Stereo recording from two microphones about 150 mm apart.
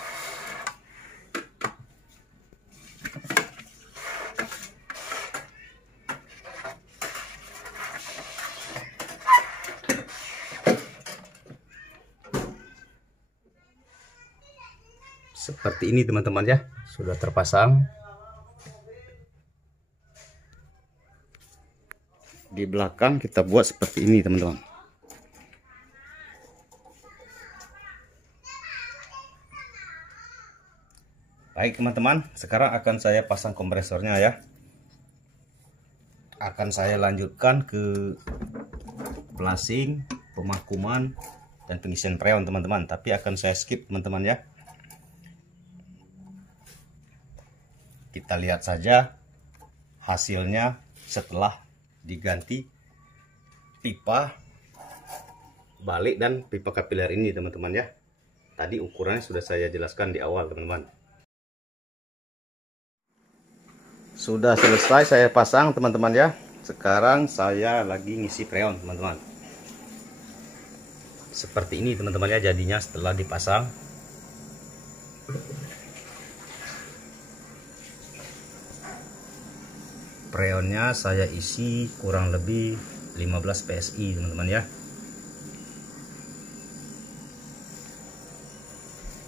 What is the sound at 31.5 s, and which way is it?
Speech, 65° right (ahead or behind).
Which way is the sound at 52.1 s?
45° right (ahead or behind).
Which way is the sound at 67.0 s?
10° right (ahead or behind).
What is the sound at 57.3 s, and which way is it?
Speech, 90° right.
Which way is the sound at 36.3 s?
85° right.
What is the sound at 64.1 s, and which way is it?
Speech, 5° right (ahead or behind).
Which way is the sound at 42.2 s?
50° right (ahead or behind).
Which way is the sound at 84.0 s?
15° right (ahead or behind).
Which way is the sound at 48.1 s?
70° right (ahead or behind).